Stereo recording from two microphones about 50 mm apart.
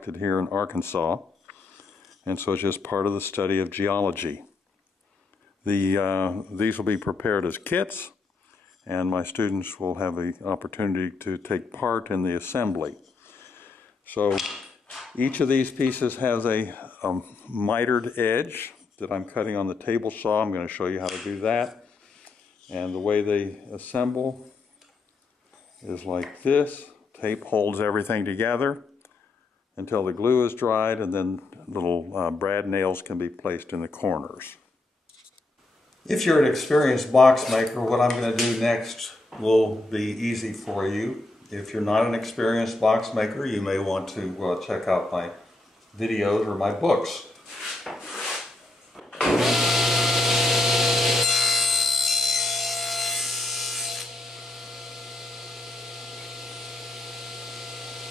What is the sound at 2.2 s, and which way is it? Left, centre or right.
Speech, left.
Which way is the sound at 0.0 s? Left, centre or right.
Left.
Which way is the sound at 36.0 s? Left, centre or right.
Centre.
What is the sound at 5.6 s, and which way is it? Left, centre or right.
Speech, left.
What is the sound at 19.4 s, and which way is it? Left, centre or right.
Speech, left.